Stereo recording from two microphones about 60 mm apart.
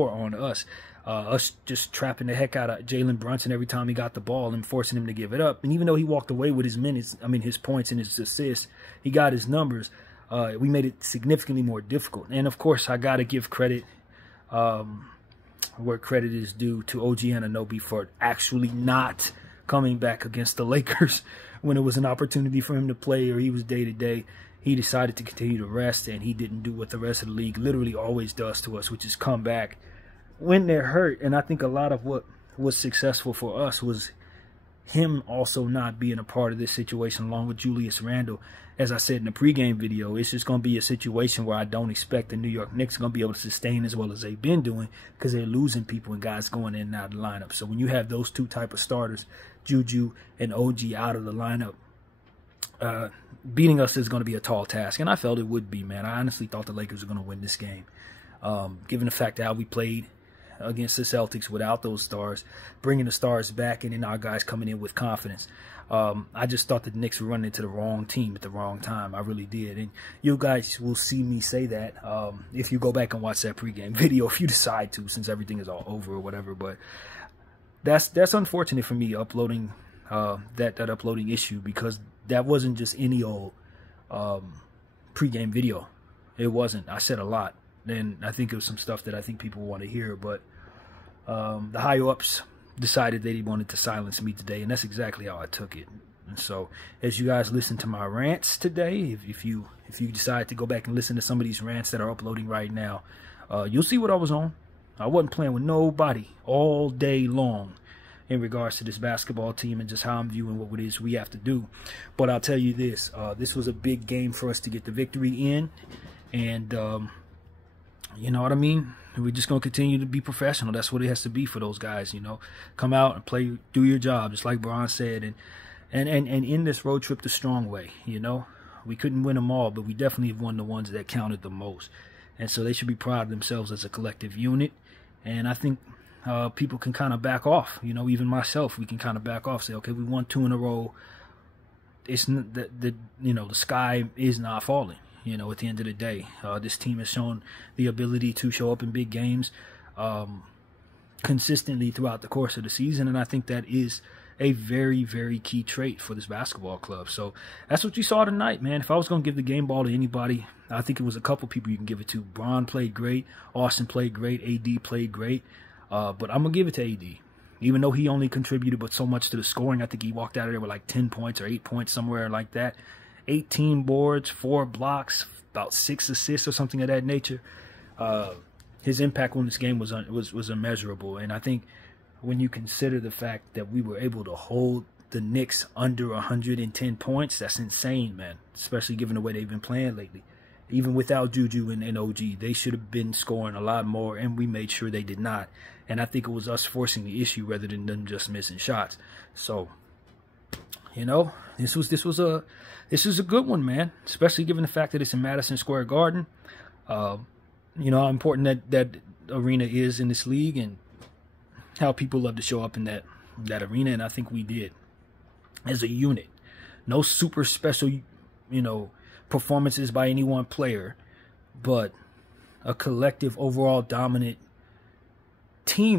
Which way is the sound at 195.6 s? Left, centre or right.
Right.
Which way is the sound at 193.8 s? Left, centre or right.
Right.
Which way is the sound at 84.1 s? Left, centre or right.
Right.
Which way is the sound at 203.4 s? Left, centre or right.
Right.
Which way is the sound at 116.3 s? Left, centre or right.
Centre.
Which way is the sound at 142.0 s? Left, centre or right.
Right.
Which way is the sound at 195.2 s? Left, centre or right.
Centre.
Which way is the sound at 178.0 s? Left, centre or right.
Right.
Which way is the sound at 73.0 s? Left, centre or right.
Right.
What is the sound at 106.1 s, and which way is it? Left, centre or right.
Speech, right.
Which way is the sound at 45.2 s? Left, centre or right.
Right.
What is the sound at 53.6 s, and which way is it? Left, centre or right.
Speech, right.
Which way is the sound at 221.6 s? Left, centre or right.
Right.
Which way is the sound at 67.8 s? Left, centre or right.
Right.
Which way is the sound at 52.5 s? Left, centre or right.
Right.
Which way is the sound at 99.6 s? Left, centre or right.
Right.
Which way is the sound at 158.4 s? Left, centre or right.
Right.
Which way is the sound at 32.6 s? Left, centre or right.
Right.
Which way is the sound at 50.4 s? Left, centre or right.
Right.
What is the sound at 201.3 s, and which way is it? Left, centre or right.
Speech, right.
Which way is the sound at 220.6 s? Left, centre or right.
Centre.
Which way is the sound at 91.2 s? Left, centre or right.
Right.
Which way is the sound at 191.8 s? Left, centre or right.
Right.